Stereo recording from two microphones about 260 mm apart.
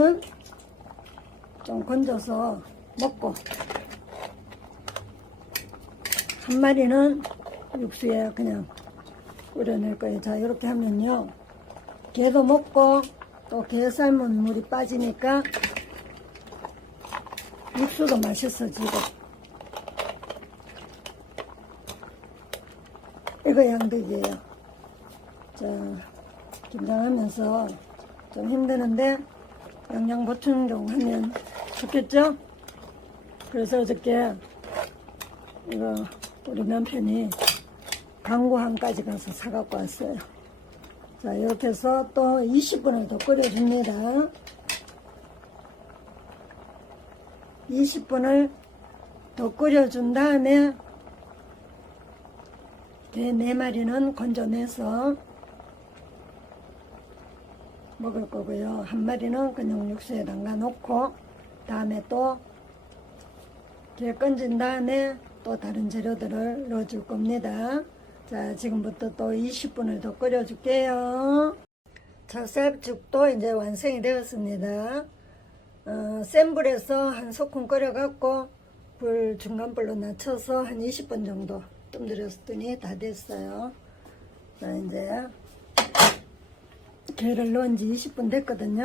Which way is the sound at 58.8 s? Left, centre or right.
Centre.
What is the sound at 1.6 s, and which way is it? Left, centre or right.
Speech, centre.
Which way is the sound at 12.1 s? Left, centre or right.
Centre.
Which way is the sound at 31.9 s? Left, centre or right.
Centre.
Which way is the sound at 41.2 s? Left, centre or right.
Centre.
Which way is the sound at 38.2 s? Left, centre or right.
Centre.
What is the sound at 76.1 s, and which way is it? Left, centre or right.
A woman's voice, centre.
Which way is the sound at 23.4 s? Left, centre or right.
Centre.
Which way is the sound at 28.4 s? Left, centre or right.
Centre.